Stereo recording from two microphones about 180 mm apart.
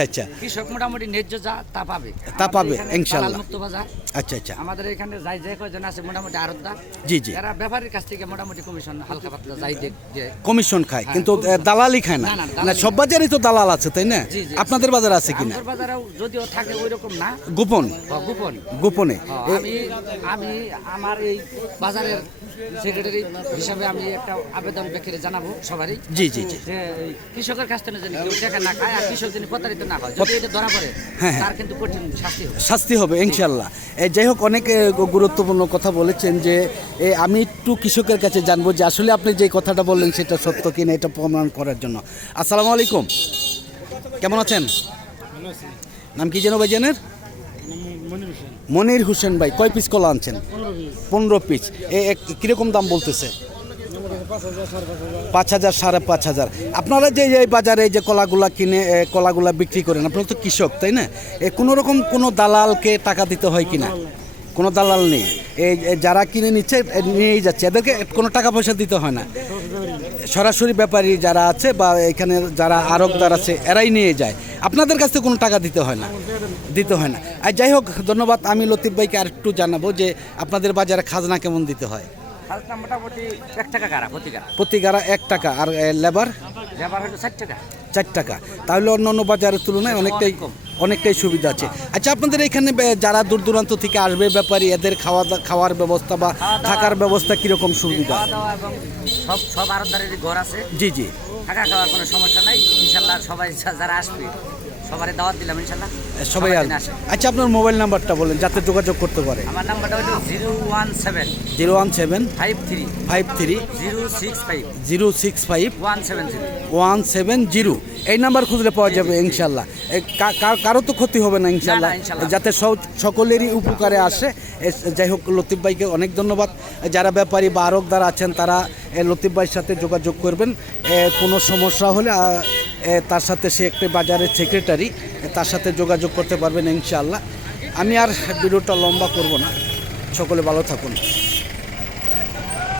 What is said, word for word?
আচ্ছা, কৃষক মোটামুটি ন্যায্য যা তা পাবে, তা পাবে ইনশাআল্লাহ। মুক্ত বাজার। আচ্ছা আচ্ছা, আমাদের এখানে যাই যে কয়জন আছে মোটামুটি আড়তদার, জি জি, এরা ব্যাপারীর কাছ থেকে মোটামুটি কমিশন হালকা পাতলা যাই দেখ কমিশন খায়, কিন্তু দালালি খায় না। না, সব বাজারেই তো দালাল আছে, তাই না? আপনাদের বাজার আছে কিনা? আমাদের বাজারেও যদিও থাকে ওই রকম না, গোপন গোপন গোপনে। আমি আমি আমার এই বাজারের সেক্রেটারি হিসাবে আমি একটা আবেদন ব্যক্তিকে জানাবো সবারই, জি জি জি, যে কৃষকের কাছ থেকে যেন কেউ টাকা না খায় আর কৃষক যেন প্রতারিত না হয়। যদি এটা ধরা পড়ে তার কিন্তু কঠিন শাস্তি হবে, শাস্তি হবে ইনশাআল্লাহ। যাই হোক, অনেক গুরুত্বপূর্ণ কথা বলেছেন। যে আমি একটু কৃষকের কাছে জানবো যে আসলে আপনি যে কথাটা বললেন সেটা সত্য কিনা, এটা প্রমাণ করার জন্য। আসসালামু আলাইকুম, কেমন আছেন? নাম কি যেন ভাইজানের? মনির হোসেন ভাই। কয় পিস কলা আনছেন? পনেরো পিস। এ কিরকম দাম বলতেছে? পাঁচ হাজার সাড়ে পাঁচ হাজার। আপনারা যে এই বাজারে যে কলাগুলা কিনে কলাগুলা বিক্রি করেন, আপনারা তো কৃষক, তাই না? এ কোনো রকম কোনো দালালকে টাকা দিতে হয় কিনা? কোনো দালাল নেই, এই যারা কিনে নিচ্ছে নিয়েই যাচ্ছে, এদেরকে কোনো টাকা পয়সা দিতে হয় না। সরাসরি ব্যাপারী যারা আছে বা এখানে যারা আড়তদার আছে এরাই নিয়ে যায়, আপনাদের কাছ থেকে কোনো টাকা দিতে হয় না, দিতে হয় না। আর যাই হোক, ধন্যবাদ। আমি লতিফ ভাইকে আর একটু জানাবো যে আপনাদের বাজারে খাজনা কেমন দিতে হয়? মোটামুটি এক টাকা গাড়া, প্রতি গাড়া এক টাকা। আর লেবার লেবার হলো ষাট টাকা, চার টাকা। তাহলে অন্য অন্য বাজারের তুলনায় অনেকটাই অনেকটাই সুবিধা আছে। আচ্ছা, আপনাদের এখানে যারা দূর দূরান্ত থেকে আসবে ব্যাপারী, এদের খাওয়া খাওয়ার ব্যবস্থা বা থাকার ব্যবস্থা কিরকম সুবিধা? সব সব আড়তদারেরই ঘর আছে, জি জি, থাকা খাওয়ার কোনো সমস্যা নাই ইনশাআল্লাহ। সবাই যারা আসবে সবারই দাওয়াত দিলাম ইনশাআল্লাহ, সবাই আসে। আচ্ছা, আপনার মোবাইল নাম্বারটা বলেন যাতে যোগাযোগ করতে পারে। আমার নাম্বারটা হলো zero one seven zero one seven five three five three zero six five zero six five one seven zero one seven zero. এই নাম্বার খুঁজলে পাওয়া যাবে ইনশাআল্লাহ। কারো তো ক্ষতি হবে না ইনশাআল্লাহ, যাতে সকলেরই উপকারে আসে। যাই হোক, লতিফ ভাইকে অনেক ধন্যবাদ। যারা ব্যাপারী বা আড়তদার আছেন তারা লতিফ ভাইয়ের সাথে যোগাযোগ করবেন। কোনো সমস্যা হলে তার সাথে, সে একটা বাজারের সেক্রেটারি, তার সাথে যোগাযোগ করতে পারবেন ইনশাআল্লাহ। আমি আর ভিডিওটা লম্বা করব না, সকলে ভালো থাকুন।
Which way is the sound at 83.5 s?
20° left (ahead or behind).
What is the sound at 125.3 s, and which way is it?
A man's voice, 5° left (ahead or behind).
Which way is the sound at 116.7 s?
5° left (ahead or behind).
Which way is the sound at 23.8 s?
25° right (ahead or behind).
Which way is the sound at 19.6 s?
10° right (ahead or behind).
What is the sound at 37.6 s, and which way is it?
Speech, 40° left (ahead or behind).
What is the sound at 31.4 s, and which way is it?
Speech, 10° right (ahead or behind).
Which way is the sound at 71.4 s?
15° left (ahead or behind).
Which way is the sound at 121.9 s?
25° left (ahead or behind).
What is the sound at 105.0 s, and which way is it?
Speech, 15° left (ahead or behind).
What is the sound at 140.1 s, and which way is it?
A man's voice, 10° left (ahead or behind).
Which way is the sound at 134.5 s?
Centre (ahead or behind).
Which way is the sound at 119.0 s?
10° left (ahead or behind).